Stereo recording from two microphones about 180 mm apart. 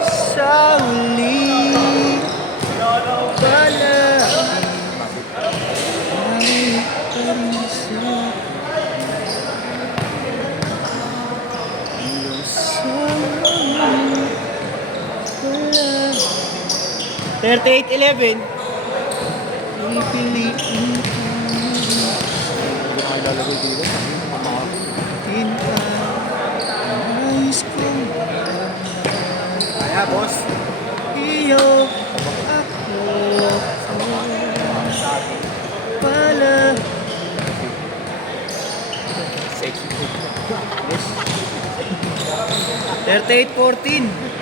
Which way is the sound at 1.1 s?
50° left (ahead or behind).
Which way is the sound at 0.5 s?
30° left (ahead or behind).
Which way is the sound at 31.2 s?
80° left.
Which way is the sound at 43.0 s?
60° left (ahead or behind).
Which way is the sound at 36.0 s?
75° left (ahead or behind).